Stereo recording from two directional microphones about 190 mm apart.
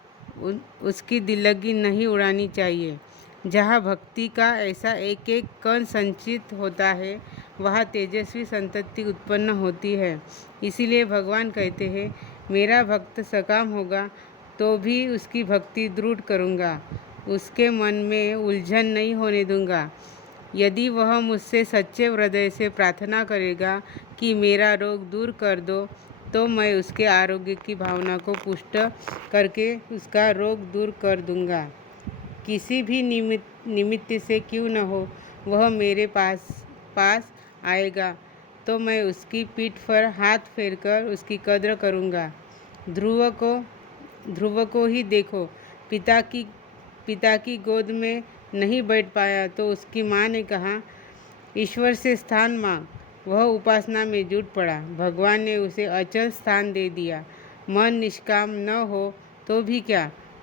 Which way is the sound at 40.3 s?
50° left (ahead or behind).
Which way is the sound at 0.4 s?
65° left (ahead or behind).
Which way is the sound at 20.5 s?
60° left (ahead or behind).